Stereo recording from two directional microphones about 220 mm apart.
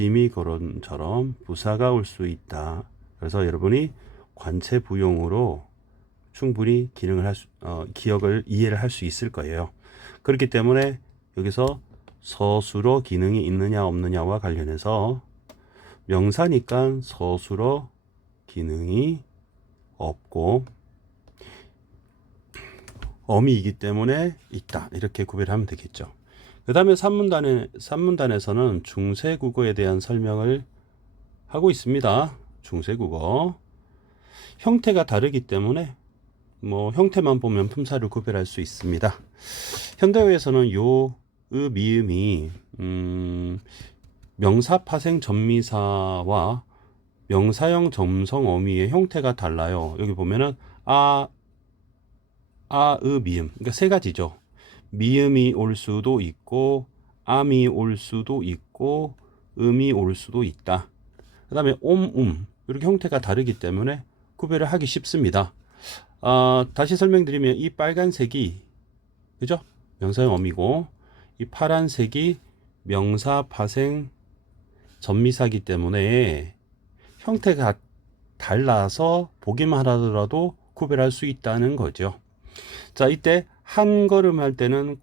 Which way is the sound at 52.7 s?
20° right (ahead or behind).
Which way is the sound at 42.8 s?
15° right (ahead or behind).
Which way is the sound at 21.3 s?
15° right (ahead or behind).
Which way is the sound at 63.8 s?
20° right (ahead or behind).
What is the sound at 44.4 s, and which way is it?
Speech, 20° right (ahead or behind).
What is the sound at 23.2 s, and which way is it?
Speech, 10° right (ahead or behind).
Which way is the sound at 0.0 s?
10° right (ahead or behind).